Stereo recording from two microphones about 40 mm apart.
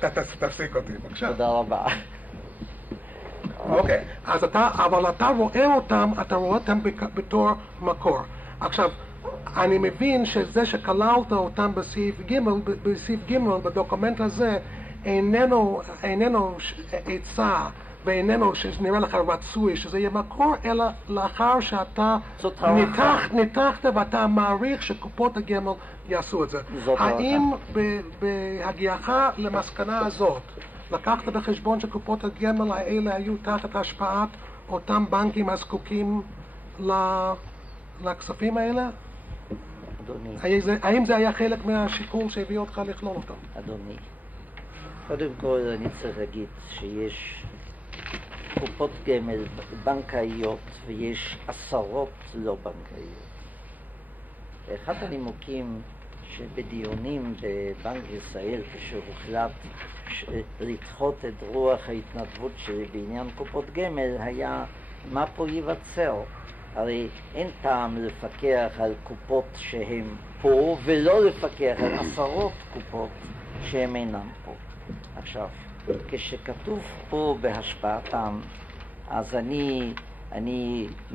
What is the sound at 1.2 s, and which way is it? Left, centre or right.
Speech, right.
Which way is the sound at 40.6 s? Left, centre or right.
Right.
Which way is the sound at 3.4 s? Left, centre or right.
Right.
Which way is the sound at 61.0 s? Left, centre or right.
Right.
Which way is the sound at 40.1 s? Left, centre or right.
Right.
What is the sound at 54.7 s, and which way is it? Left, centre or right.
Speech, right.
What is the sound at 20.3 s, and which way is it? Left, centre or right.
Speech, right.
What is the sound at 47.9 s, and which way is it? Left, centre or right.
Speech, right.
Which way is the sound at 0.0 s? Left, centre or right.
Right.